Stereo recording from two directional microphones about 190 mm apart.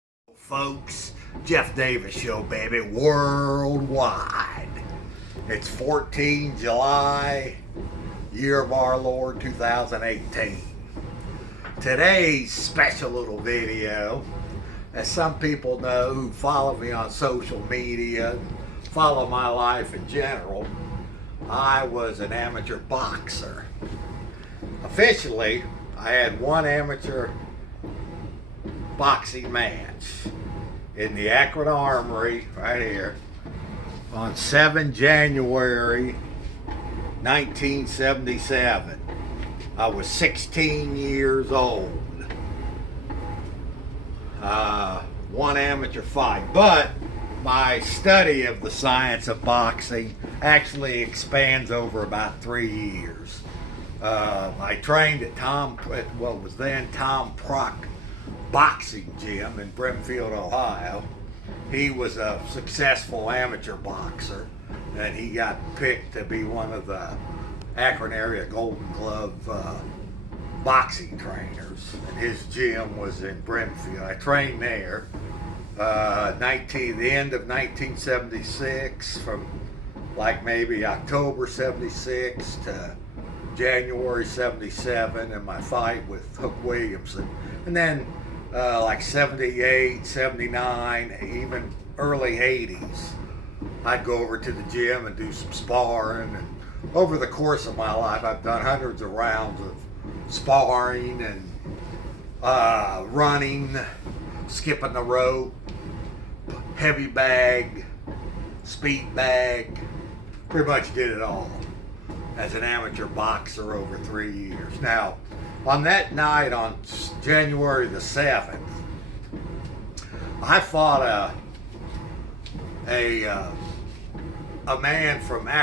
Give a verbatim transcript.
Folks, Jeff Davis Show, baby, worldwide. It's the fourteenth of July, year of our Lord two thousand eighteen. Today's special little video, as some people know who follow me on social media, follow my life in general, I was an amateur boxer. Officially, I had one amateur boxing match in the Akron Armory right here on the seventh of January nineteen seventy-seven. I was sixteen years old. Uh, one amateur fight, but my study of the science of boxing actually expands over about three years. Uh, I trained at Tom, what was then Tom Prock Boxing Gym in Brimfield, Ohio. He was a successful amateur boxer, and he got picked to be one of the Akron area Golden Glove uh, boxing trainers, and his gym was in Brimfield. I trained there uh, nineteen, the end of nineteen seventy-six, from like maybe October seventy-six to January seventy-seven, and my fight with Hook Williamson, and then uh, like seventy-eight, seventy-nine, even early eighties, I'd go over to the gym and do some sparring. And over the course of my life, I've done hundreds of rounds of sparring and uh, running, skipping the rope, heavy bag, speed bag, pretty much did it all as an amateur boxer over three years. Now, on that night on January the seventh, I fought a a, uh, a man from Akron,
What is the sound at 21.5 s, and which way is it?
Speech, 15° left (ahead or behind).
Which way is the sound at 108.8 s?
15° left (ahead or behind).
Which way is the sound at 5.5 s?
15° left (ahead or behind).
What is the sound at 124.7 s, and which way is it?
Speech, 15° left (ahead or behind).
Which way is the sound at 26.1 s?
10° left (ahead or behind).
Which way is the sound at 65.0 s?
10° left (ahead or behind).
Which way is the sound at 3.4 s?
30° left (ahead or behind).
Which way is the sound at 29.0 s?
10° left (ahead or behind).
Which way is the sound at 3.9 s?
15° left (ahead or behind).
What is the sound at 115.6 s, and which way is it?
Speech, 10° left (ahead or behind).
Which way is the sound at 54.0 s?
15° left (ahead or behind).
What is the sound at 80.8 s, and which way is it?
Speech, 15° left (ahead or behind).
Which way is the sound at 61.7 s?
10° left (ahead or behind).